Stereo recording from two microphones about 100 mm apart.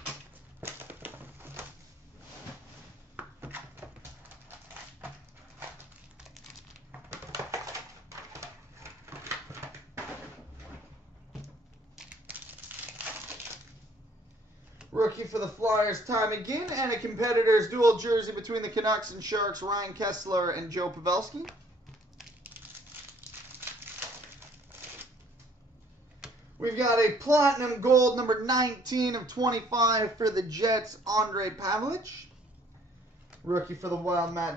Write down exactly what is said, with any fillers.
Rookie for the Flyers, Ty McGinn, and a competitor's dual jersey between the Canucks and Sharks, Ryan Kesler and Joe Pavelski. We've got a Platinum Gold, number nineteen of twenty-five for the Jets, Ondrej Pavelec. Rookie for the Wild, Matt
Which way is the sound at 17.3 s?
35° right (ahead or behind).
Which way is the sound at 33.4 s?
25° right (ahead or behind).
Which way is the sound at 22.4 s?
20° right (ahead or behind).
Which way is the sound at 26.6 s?
30° right (ahead or behind).